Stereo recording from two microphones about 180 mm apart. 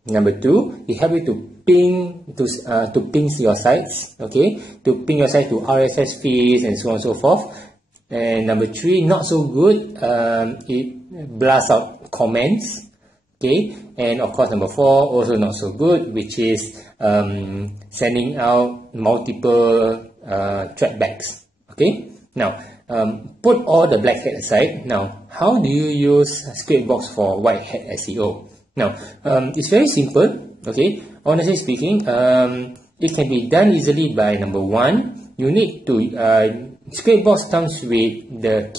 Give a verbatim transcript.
Number two, you help you to ping to uh, to ping your sites, okay, to ping your site to R S S feeds and so on and so forth. And number three, not so good, um, it blasts out comments, okay. And of course, number four, also not so good, which is um, sending out multiple uh, trackbacks, okay. Now, um, put all the black hat aside. Now, how do you use Scriptbox for white hat S E O? Now, um, it's very simple, okay. Honestly speaking, um, it can be done easily by number one, you need to, uh, Scriptbox comes with the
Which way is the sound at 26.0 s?
Centre (ahead or behind).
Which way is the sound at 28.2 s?
Centre (ahead or behind).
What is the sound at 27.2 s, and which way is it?
Speech, 20° left (ahead or behind).